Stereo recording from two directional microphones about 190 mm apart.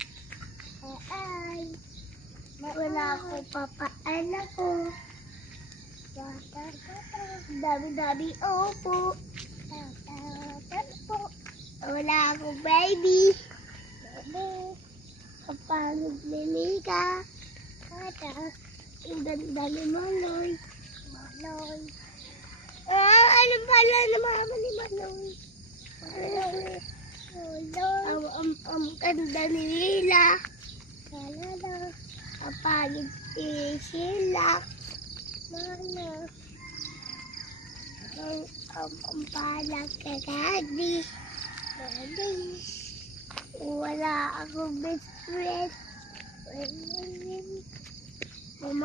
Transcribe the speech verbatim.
Ay, wala ko papaala ko. Dami-dami opo. Wala akong baby. Kapag nilika. Ang ganda ni Maloy. Maloy. Ah, ano pala na mama ni Maloy? Maloy. Maloy. Ang, ang, ang ganda ni Lila. Kalala. Kapagid si Sheila. Mama. Ang, ang, ang palang kay Daddy. Daddy. Wala akong best friend. Mama.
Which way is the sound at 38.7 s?
10° left (ahead or behind).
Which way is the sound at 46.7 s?
25° left (ahead or behind).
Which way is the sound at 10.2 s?
15° left (ahead or behind).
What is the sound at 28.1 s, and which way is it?
A child's voice, 35° left (ahead or behind).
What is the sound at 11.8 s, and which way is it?
A child's voice, 40° left (ahead or behind).